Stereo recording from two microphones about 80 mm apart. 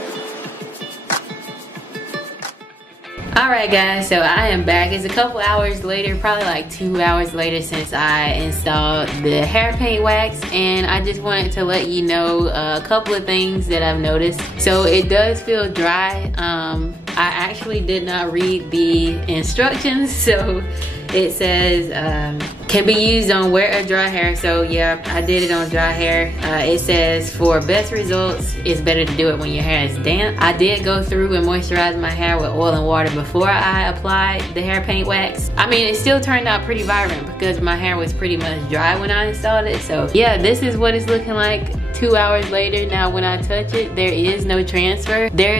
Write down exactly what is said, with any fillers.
Alright guys, so I am back. It's a couple hours later, probably like two hours later since I installed the hair paint wax, and I just wanted to let you know a couple of things that I've noticed. So it does feel dry. Um, I actually did not read the instructions, so it says um, can be used on wet or dry hair. So yeah, I did it on dry hair. Uh, it says for best results, it's better to do it when your hair is damp. I did go through and moisturize my hair with oil and water before I applied the hair paint wax. I mean, it still turned out pretty vibrant because my hair was pretty much dry when I installed it. So yeah, this is what it's looking like two hours later. Now when I touch it, there is no transfer. There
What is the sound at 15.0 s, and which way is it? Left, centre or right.
Speech, centre.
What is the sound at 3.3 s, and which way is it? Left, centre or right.
Speech, centre.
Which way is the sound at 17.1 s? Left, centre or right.
Centre.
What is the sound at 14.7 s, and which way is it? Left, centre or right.
Speech, centre.